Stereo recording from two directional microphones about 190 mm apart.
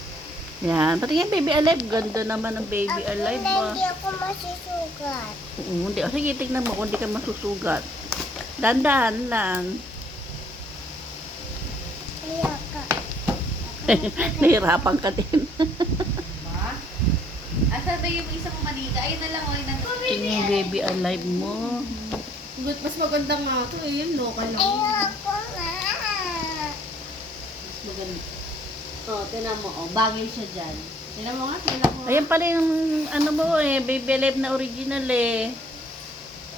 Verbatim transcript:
Yan. Patingin, baby alive. Ganda naman ng baby alive. Ako hindi ako masusugat. Oo, hindi. O, sige, tignan mo kung hindi ka masusugat. Dandan lang. Kaya ka. Nahirapan ka din. Ma? Asa ba yung isang manika? Ayun na lang, o. Tingnan yung baby alive mo. Mas maganda nga ito. Eh, yun, local lang. Ayoko nga. Mas maganda. O, tinan mo. O, bagay siya dyan. Tinan mo nga. Tinan mo nga. Ayan pala yung, ano mo eh, baby alive na original eh.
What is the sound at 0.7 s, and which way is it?
Speech, 10° right (ahead or behind).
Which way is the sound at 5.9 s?
5° right (ahead or behind).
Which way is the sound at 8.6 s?
10° right (ahead or behind).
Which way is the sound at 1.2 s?
20° right (ahead or behind).